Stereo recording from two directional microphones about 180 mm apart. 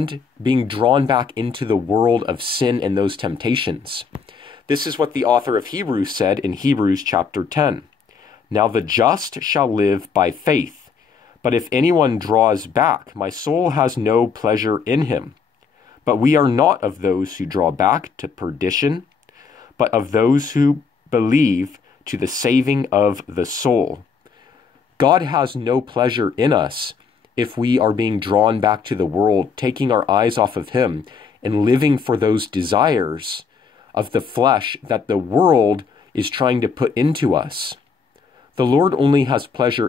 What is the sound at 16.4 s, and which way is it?
Speech, 20° right (ahead or behind).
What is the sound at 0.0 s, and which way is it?
Speech, 25° right (ahead or behind).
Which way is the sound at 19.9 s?
45° left (ahead or behind).